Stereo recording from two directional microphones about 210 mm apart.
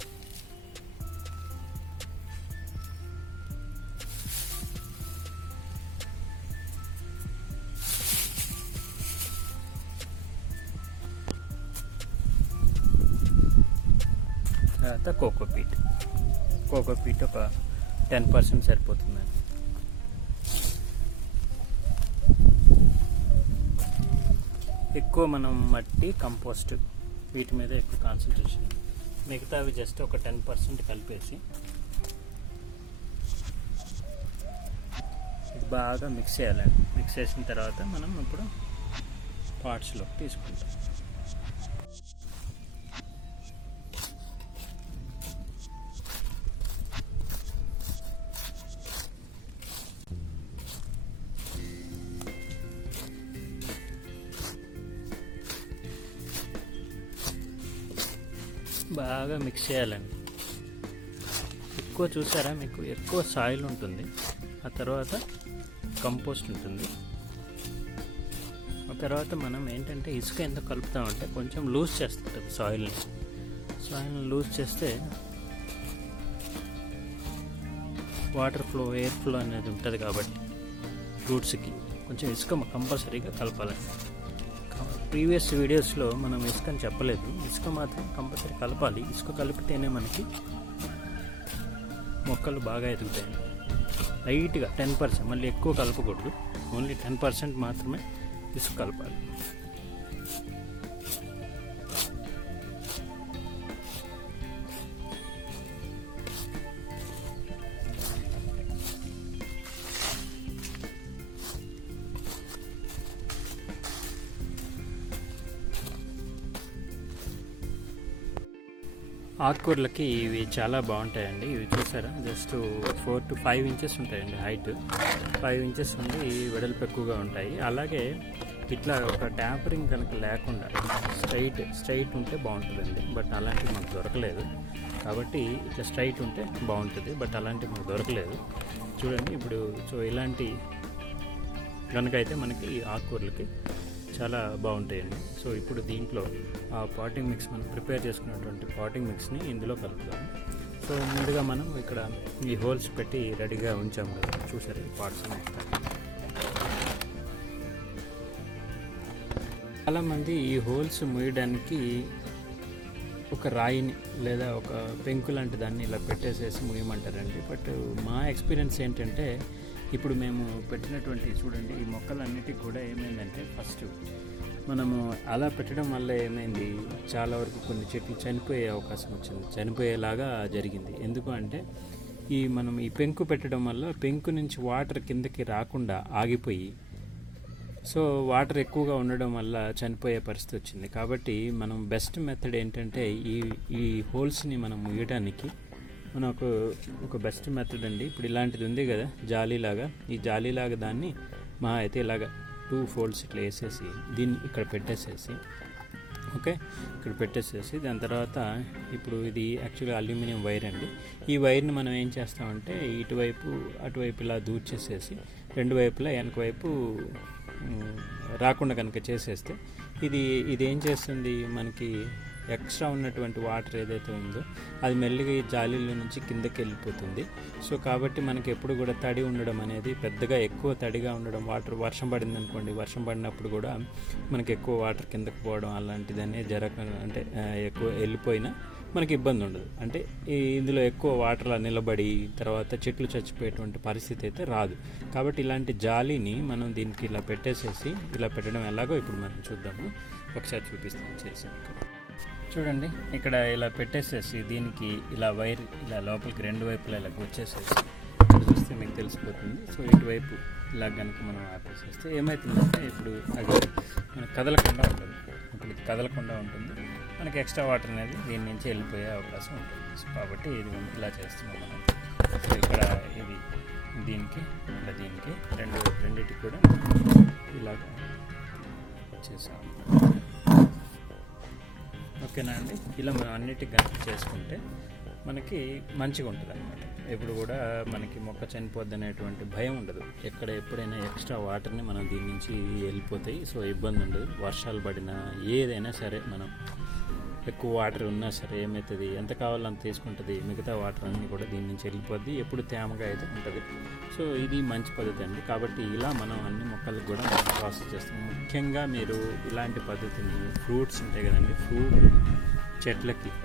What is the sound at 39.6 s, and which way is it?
Speech, centre (ahead or behind).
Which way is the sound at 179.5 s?
Centre (ahead or behind).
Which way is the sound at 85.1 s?
5° left (ahead or behind).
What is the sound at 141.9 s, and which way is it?
Speech, 10° right (ahead or behind).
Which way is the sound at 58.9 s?
5° left (ahead or behind).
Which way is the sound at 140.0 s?
5° right (ahead or behind).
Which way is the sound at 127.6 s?
5° right (ahead or behind).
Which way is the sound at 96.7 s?
Centre (ahead or behind).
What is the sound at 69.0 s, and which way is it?
Speech, 5° left (ahead or behind).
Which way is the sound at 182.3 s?
Centre (ahead or behind).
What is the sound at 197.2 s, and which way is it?
Speech, centre (ahead or behind).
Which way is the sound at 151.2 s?
15° right (ahead or behind).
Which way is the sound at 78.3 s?
5° left (ahead or behind).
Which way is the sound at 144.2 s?
10° right (ahead or behind).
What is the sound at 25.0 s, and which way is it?
Speech, 10° right (ahead or behind).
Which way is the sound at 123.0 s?
10° right (ahead or behind).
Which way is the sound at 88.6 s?
10° left (ahead or behind).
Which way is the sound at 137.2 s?
10° right (ahead or behind).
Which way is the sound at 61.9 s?
5° left (ahead or behind).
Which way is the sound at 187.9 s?
Centre (ahead or behind).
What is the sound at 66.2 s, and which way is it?
Speech, 5° left (ahead or behind).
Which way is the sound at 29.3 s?
25° right (ahead or behind).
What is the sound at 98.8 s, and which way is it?
Speech, 10° left (ahead or behind).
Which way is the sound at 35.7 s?
15° right (ahead or behind).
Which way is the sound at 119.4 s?
5° right (ahead or behind).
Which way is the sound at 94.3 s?
5° left (ahead or behind).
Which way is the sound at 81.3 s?
Centre (ahead or behind).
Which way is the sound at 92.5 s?
5° left (ahead or behind).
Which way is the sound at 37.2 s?
5° right (ahead or behind).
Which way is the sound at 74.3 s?
10° left (ahead or behind).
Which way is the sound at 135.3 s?
10° right (ahead or behind).